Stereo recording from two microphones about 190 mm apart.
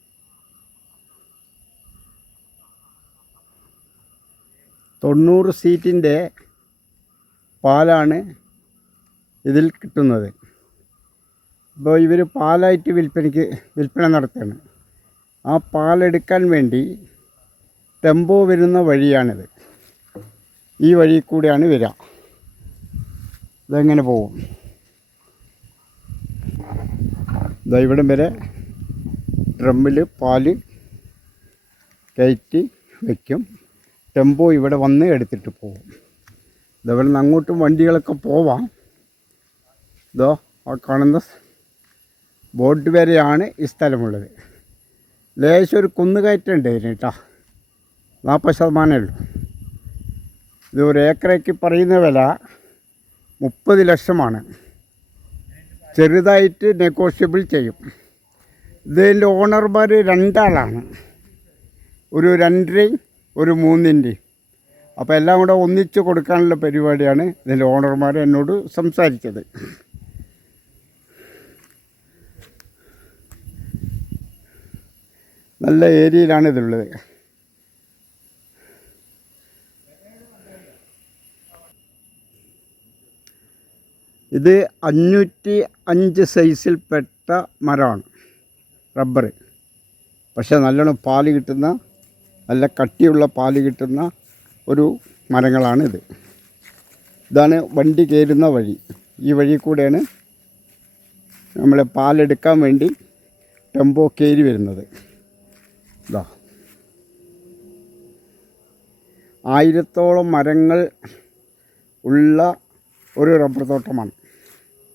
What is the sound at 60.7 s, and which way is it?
Speech, 5° right (ahead or behind).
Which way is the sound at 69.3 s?
5° right (ahead or behind).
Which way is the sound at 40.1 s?
Centre (ahead or behind).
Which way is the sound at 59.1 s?
20° right (ahead or behind).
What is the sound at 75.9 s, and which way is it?
Speech, 20° right (ahead or behind).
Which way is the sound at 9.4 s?
Centre (ahead or behind).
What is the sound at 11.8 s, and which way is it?
Speech, 5° left (ahead or behind).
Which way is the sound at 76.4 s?
5° right (ahead or behind).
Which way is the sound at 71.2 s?
10° right (ahead or behind).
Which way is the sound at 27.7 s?
Centre (ahead or behind).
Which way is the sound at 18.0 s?
5° left (ahead or behind).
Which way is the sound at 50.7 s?
Centre (ahead or behind).